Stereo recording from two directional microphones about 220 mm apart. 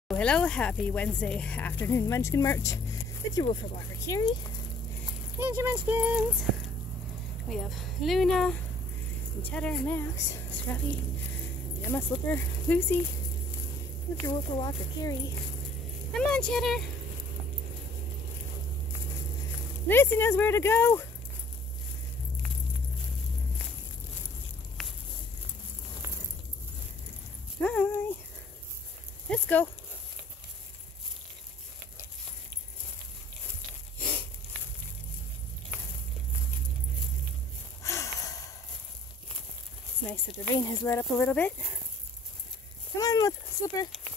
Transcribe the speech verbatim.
Hello, happy Wednesday afternoon Munchkin March with your Woofer Walker Carrie and your Munchkins. We have Luna and Cheddar and Max, Scruffy, Emma, Slipper, Lucy with your Woofer Walker Carrie. Come on, Cheddar. Lucy knows where to go. Hi. Let's go. It's nice that the rain has let up a little bit. Come on, with Slipper.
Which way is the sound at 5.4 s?
10° right (ahead or behind).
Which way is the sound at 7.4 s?
Centre (ahead or behind).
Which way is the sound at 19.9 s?
10° left (ahead or behind).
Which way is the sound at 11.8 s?
10° left (ahead or behind).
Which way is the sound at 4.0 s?
15° left (ahead or behind).